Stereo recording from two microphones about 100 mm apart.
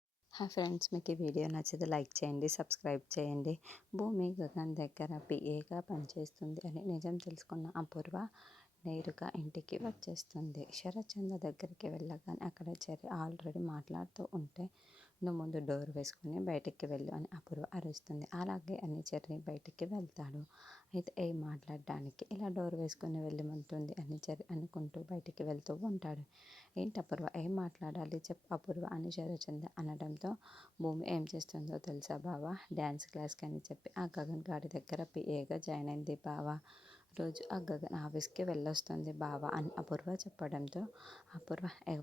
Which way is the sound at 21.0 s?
Centre (ahead or behind).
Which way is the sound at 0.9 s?
25° left (ahead or behind).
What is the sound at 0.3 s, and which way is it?
Speech, 40° left (ahead or behind).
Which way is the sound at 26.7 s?
5° left (ahead or behind).